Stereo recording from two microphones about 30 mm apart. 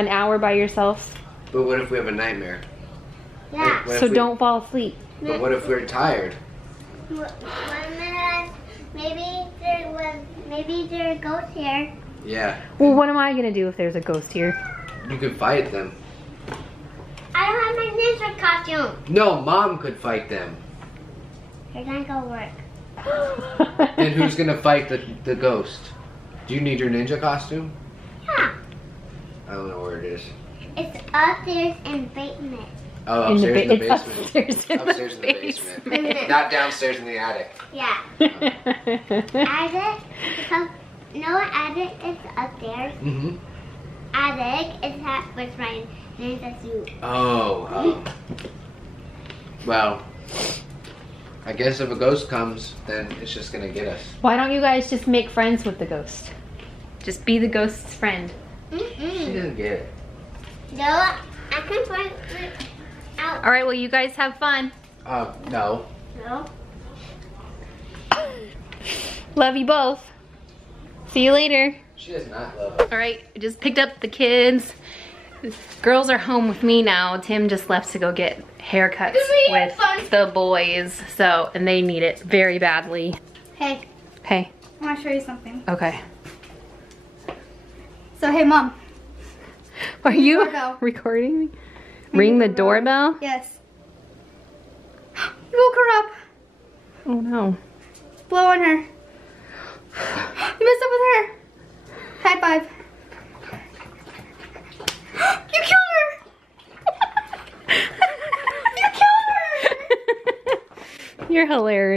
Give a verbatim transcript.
An hour by yourself. But what if we have a nightmare? Yeah. Like, so we, don't fall asleep. But what if we're tired? One minute, maybe there was, maybe there's a ghost here. Yeah. Well, what am I gonna do if there's a ghost here? You could fight them. I don't have my ninja costume. No, Mom could fight them. You're gonna go work. And who's gonna fight the the ghost? Do you need your ninja costume? Yeah. I don't know where it is. It's upstairs in the basement. Oh, upstairs in the, in the basement. Upstairs in, upstairs in the basement. basement. Not downstairs in the attic. Yeah. Attic, because no attic is upstairs. Mm-hmm. Attic is that with my ninja suit. Oh, oh. Well, I guess if a ghost comes, then it's just gonna get us. Why don't you guys just make friends with the ghost? Just be the ghost's friend. Mm-mm. She doesn't get it. No, I can find it out. All right, well, you guys have fun. Uh, no. No. Love you both. See you later. She does not love us. All right, I just picked up the kids. The girls are home with me now. Tim just left to go get haircuts with the boys. So, and they need it very badly. Hey. Hey. I want to show you something. Okay. So, hey, Mom. Are you recording me? Ring the doorbell? Yes. You woke her up. Oh no. Blow on her. You messed up with her. High five. You killed her. You killed her. You're hilarious.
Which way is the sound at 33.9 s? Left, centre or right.
Left.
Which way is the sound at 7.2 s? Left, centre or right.
Centre.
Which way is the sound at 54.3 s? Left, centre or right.
Left.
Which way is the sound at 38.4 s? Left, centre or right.
Left.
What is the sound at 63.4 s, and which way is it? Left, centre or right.
A woman's voice, left.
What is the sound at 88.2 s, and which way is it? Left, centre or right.
A woman's voice, centre.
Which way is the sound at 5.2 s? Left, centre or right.
Centre.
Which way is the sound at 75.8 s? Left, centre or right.
Right.